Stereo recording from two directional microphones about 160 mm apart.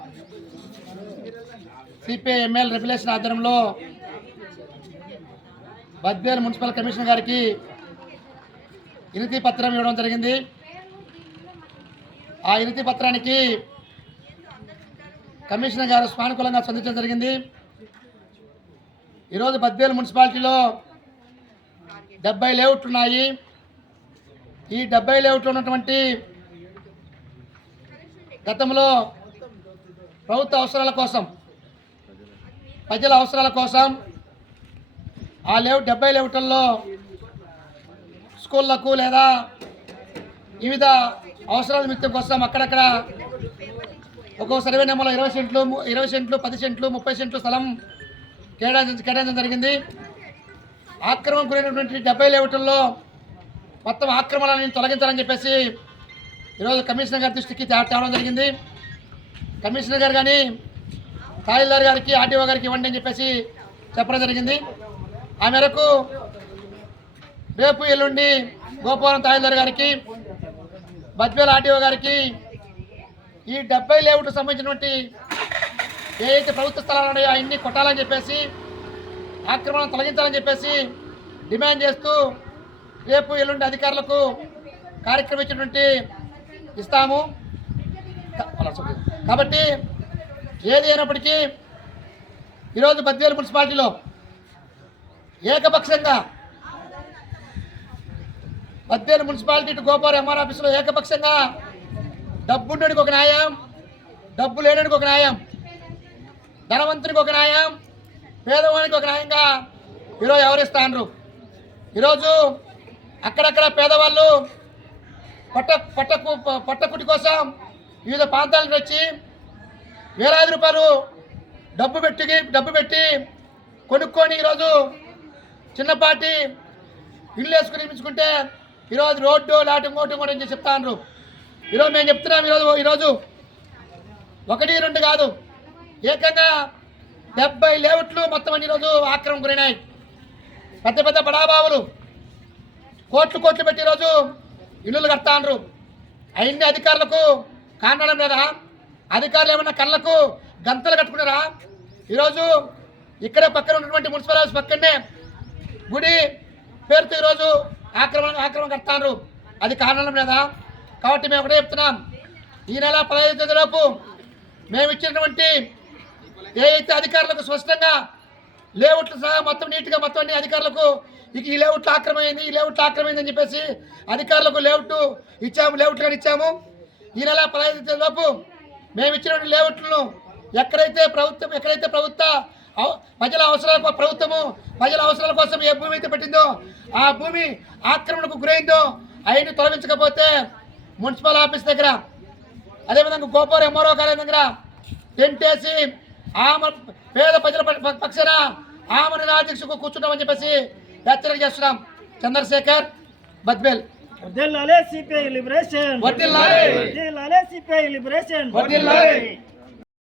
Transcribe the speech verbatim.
CPIML regulation ఆధ్వర్యంలో Badvel municipal commissioner గారికి వినతి పత్రం ఇవ్వడం జరిగింది. ఆ వినతి పత్రానికి కమిషనర్ గారు సానుకూలంగా స్పందించడం జరిగింది. ఈరోజు బద్వేల్ మున్సిపాలిటీలో డెబ్బై లేఅవుట్లు ఉన్నాయి. ఈ డెబ్బై లేఅవుట్లో ఉన్నటువంటి గతంలో ప్రభుత్వ అవసరాల కోసం, ప్రజల అవసరాల కోసం ఆ లేఅవుట్ డెబ్బై లేఅవుట్లలో స్కూళ్లకు లేదా వివిధ అవసరాల నిమిత్తం కోసం అక్కడక్కడ ఒక్కొక్క సర్వే నెంబర్లో ఇరవై సెంట్లు ఇరవై సెంట్లు పది సెంట్లు ముప్పై సెంట్లు స్థలం కేటాయించ కేటాయించడం జరిగింది. ఆక్రమణ గురైనటువంటి డెబ్బై లేఅవుట్లలో మొత్తం ఆక్రమణలను తొలగించాలని చెప్పేసి ఈరోజు కమిషనర్ గారి దృష్టికి తేవడం జరిగింది. కమిషనర్ గారు కానీ తహసీల్దార్ గారికి ఆర్డీఓ గారికి ఇవ్వండి అని చెప్పేసి చెప్పడం జరిగింది. ఆ మేరకు రేపు ఎల్లుండి గోపవరం తహసీల్దార్ గారికి, బద్వేల్ ఆర్డీఓ గారికి ఈ డెబ్బై లేఅవుట్కు సంబంధించినటువంటి ఏదైతే ప్రభుత్వ స్థలాలు ఉన్నాయో అవన్నీ కొట్టాలని చెప్పేసి, ఆక్రమణ తొలగించాలని చెప్పేసి డిమాండ్ చేస్తూ రేపు ఎల్లుండి అధికారులకు కార్యక్రమం ఇచ్చినటువంటి ఇస్తాము. కాబట్టి ఏది అయినప్పటికీ ఈరోజు బద్వేల్ మున్సిపాలిటీలో ఏకపక్షంగా Badvel municipality to Gopavaram MR ఆఫీసులో ఏకపక్షంగా డబ్బున్నడికి ఒక న్యాయం, డబ్బు లేనడికి ఒక న్యాయం, ధనవంతునికి ఒక న్యాయం, పేదవానికి ఒక న్యాయంగా ఈరోజు ఎవరిస్తాండ్రు. ఈరోజు అక్కడక్కడ పేదవాళ్ళు పట్ట పట్టకు పట్టకుటి కోసం వివిధ ప్రాంతాలకు వచ్చి వేలాది రూపాయలు డబ్బు పెట్టి డబ్బు పెట్టి కొనుక్కొని ఈరోజు చిన్నపాటి ఇల్లు వేసుకుని నిర్మించుకుంటే ఈరోజు రోడ్డు లాంటి ఇంకోటి ఇంకోటి అని చెప్తా అన్నారు. ఈరోజు మేము చెప్తున్నాం, ఈరోజు ఈరోజు ఒకటి రెండు కాదు, ఏకంగా డెబ్బై లేఅవుట్లు మొత్తం అన్ని ఈరోజు ఆక్రమణ గురైనాయి. పెద్ద పెద్ద బడాబాబులు కోట్లు కోట్లు పెట్టి ఈరోజు ఇల్లులు కడతా అన్నారు. అవన్నీ అధికారులకు కారణం లేదా? అధికారులు ఏమన్నా కళ్ళకు గంతలు కట్టుకున్నారా? ఈరోజు ఇక్కడే పక్కన ఉన్నటువంటి మున్సిపల్ ఆఫీస్ పక్కనే గుడి పేరుతో ఈరోజు ఆక్రమణ ఆక్రమణ కడతారు. అది కారణం లేదా? కాబట్టి మేము ఒకటే చెప్తున్నాం, ఈ నెల పదహైదు తేదీలోపు మేము ఇచ్చినటువంటి ఏదైతే అధికారులకు స్పష్టంగా లేఅవుట్లు సహా మొత్తం నీట్గా మొత్తం అన్ని అధికారులకు ఇక ఈ లేఅవుట్లు ఆక్రమైంది ఈ లేఅవుట్లు ఆక్రమైంది అని చెప్పేసి అధికారులకు లేఅవుట్ ఇచ్చాము, లేఅవుట్లు కానీ ఇచ్చాము. ఈ నెల పదహైదు తేదీలోపు మేము ఇచ్చినటువంటి లేఅవుట్లను ఎక్కడైతే ప్రభుత్వం ఎక్కడైతే ప్రభుత్వ ప్రజల అవసరాల ప్రభుత్వము ప్రజల అవసరాల కోసం ఏ భూమి అయితే పెట్టిందో ఆ భూమి ఆక్రమణకు గురైందో అవన్నీ తొలగించకపోతే మున్సిపల్ ఆఫీస్ దగ్గర, అదేవిధంగా గోపవరం ఎంఆర్ఓ కార్యాలయం దగ్గర టెంట్ వేసి ఆమె పేద ప్రజల పక్షాన ఆమె రాజీక్షకు కూర్చుంటామని చెప్పేసి హెచ్చరిక చేస్తున్నాం. చంద్రశేఖర్, బద్వేల్. వర్ధిల్లాలి సిపిఐ లిబరేషన్, వర్ధిల్లాలి వర్ధిల్లాలి సిపిఐ లిబరేషన్, వర్ధిల్లాలి.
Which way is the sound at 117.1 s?
30° left (ahead or behind).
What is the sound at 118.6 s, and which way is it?
A man's voice, 30° left (ahead or behind).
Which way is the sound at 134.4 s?
30° left (ahead or behind).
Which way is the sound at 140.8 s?
30° left (ahead or behind).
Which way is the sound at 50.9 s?
30° left (ahead or behind).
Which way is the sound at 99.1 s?
30° left (ahead or behind).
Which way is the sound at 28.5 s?
30° left (ahead or behind).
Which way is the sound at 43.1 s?
90° left.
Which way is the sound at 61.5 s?
30° left (ahead or behind).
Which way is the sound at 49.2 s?
35° left (ahead or behind).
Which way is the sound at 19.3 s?
30° left (ahead or behind).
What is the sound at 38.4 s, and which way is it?
A man's voice, 35° left (ahead or behind).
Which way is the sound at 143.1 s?
30° left (ahead or behind).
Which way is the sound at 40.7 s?
35° left (ahead or behind).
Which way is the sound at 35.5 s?
35° left (ahead or behind).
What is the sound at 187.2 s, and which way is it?
A man's voice, 30° left (ahead or behind).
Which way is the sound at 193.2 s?
30° left (ahead or behind).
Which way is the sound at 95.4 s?
30° left (ahead or behind).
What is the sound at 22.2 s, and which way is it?
A man's voice, 35° left (ahead or behind).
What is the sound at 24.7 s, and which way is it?
A man's voice, 35° left (ahead or behind).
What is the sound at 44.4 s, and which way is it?
A man's voice, 35° left (ahead or behind).